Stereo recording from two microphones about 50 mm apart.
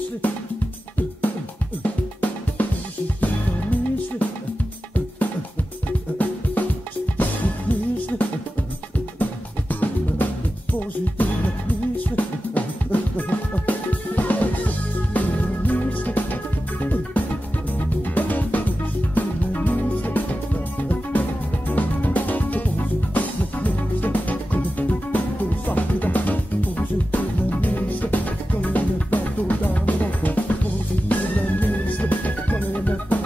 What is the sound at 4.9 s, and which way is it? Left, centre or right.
Music, left.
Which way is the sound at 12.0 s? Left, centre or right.
Left.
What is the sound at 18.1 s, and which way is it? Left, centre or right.
Music, left.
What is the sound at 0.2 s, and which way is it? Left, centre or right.
Music, left.